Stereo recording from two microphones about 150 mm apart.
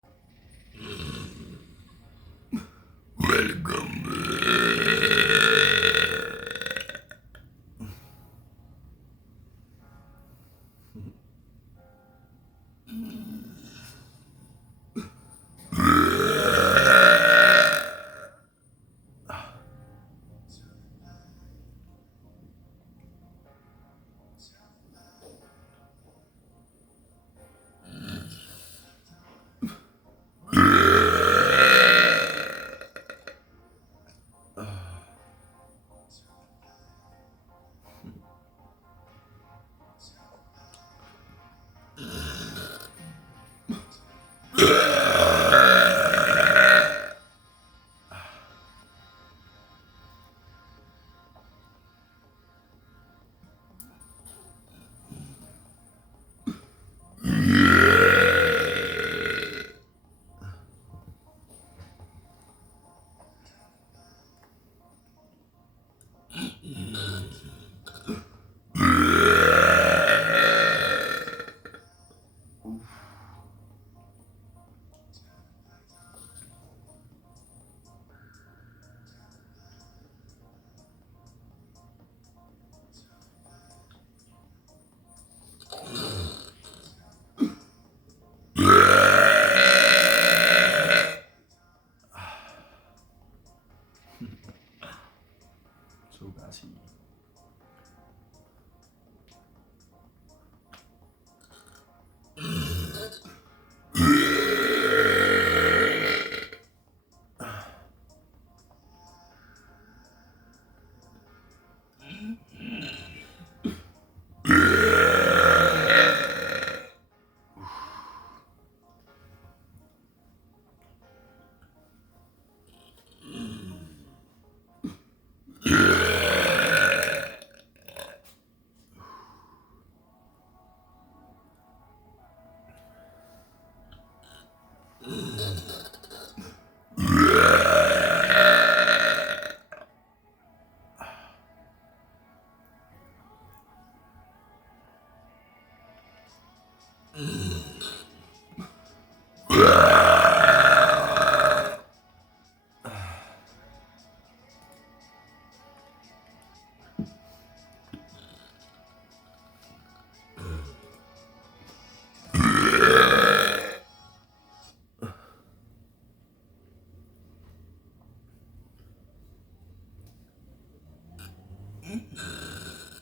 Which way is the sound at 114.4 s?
15° right (ahead or behind).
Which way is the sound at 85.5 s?
15° right (ahead or behind).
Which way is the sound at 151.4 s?
15° right (ahead or behind).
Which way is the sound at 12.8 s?
15° right (ahead or behind).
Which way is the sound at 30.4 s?
15° right (ahead or behind).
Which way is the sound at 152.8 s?
15° right (ahead or behind).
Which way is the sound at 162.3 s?
15° right (ahead or behind).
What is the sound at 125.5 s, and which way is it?
Burping, 15° right (ahead or behind).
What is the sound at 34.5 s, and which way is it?
Music, 15° right (ahead or behind).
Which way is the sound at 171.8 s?
20° right (ahead or behind).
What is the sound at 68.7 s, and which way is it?
Burping, 15° right (ahead or behind).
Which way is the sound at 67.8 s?
15° right (ahead or behind).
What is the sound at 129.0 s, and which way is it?
Gasp, 10° right (ahead or behind).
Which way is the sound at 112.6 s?
5° right (ahead or behind).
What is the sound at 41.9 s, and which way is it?
Music, 20° right (ahead or behind).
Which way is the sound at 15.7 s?
20° right (ahead or behind).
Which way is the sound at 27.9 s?
10° right (ahead or behind).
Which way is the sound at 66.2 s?
15° right (ahead or behind).